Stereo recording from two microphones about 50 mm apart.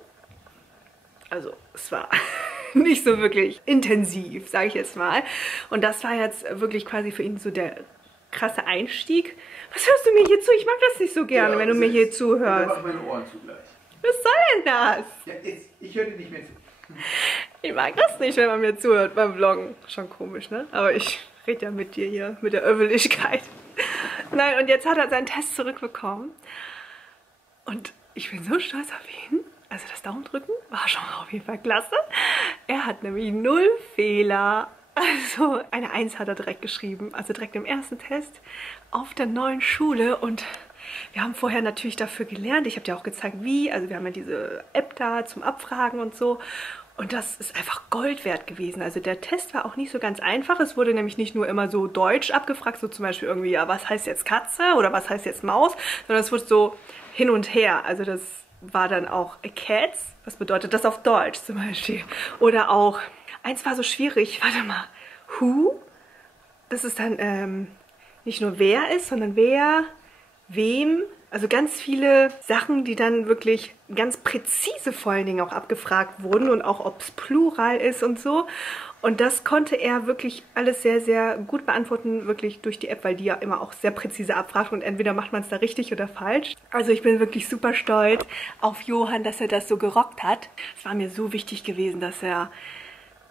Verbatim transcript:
Also es war nicht so wirklich intensiv, sage ich jetzt mal. Und das war jetzt wirklich quasi für ihn so der krasse Einstieg. Was hörst du mir hier zu? Ich mag das nicht so gerne, ja, wenn du mir hier zuhörst. Ich mach meine Ohren zugleich. Was soll denn das? Ja, jetzt, ich höre dir nicht mehr zu. Ich mag das nicht, wenn man mir zuhört beim Vloggen. Schon komisch, ne? Aber ich rede ja mit dir hier, mit der Öffentlichkeit. Nein, und jetzt hat er seinen Test zurückbekommen. Und ich bin so stolz auf ihn. Also das Daumendrücken war schon auf jeden Fall klasse. Er hat nämlich null Fehler. Also eine Eins hat er direkt geschrieben. Also direkt im ersten Test auf der neuen Schule. Und wir haben vorher natürlich dafür gelernt. Ich habe dir auch gezeigt, wie. Also wir haben ja diese App da zum Abfragen und so. Und das ist einfach Gold wert gewesen. Also der Test war auch nicht so ganz einfach. Es wurde nämlich nicht nur immer so deutsch abgefragt, so zum Beispiel irgendwie, ja, was heißt jetzt Katze oder was heißt jetzt Maus, sondern es wurde so hin und her. Also das war dann auch cats, was bedeutet das auf Deutsch zum Beispiel. Oder auch, eins war so schwierig, warte mal, who, das ist dann ähm, nicht nur wer ist, sondern wer, wem. Also ganz viele Sachen, die dann wirklich ganz präzise vor allen Dingen auch abgefragt wurden und auch ob es Plural ist und so. Und das konnte er wirklich alles sehr, sehr gut beantworten, wirklich durch die App, weil die ja immer auch sehr präzise abfragt und entweder macht man es da richtig oder falsch. Also ich bin wirklich super stolz auf Johann, dass er das so gerockt hat. Es war mir so wichtig gewesen, dass er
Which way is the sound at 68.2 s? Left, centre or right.
Centre.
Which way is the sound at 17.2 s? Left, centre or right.
Centre.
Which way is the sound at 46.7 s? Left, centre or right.
Centre.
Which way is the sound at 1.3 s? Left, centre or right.
Centre.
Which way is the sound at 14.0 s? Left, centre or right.
Centre.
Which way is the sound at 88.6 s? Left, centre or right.
Left.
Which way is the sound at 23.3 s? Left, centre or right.
Centre.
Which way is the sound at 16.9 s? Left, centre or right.
Centre.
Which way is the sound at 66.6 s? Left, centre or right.
Centre.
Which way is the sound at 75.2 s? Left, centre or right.
Centre.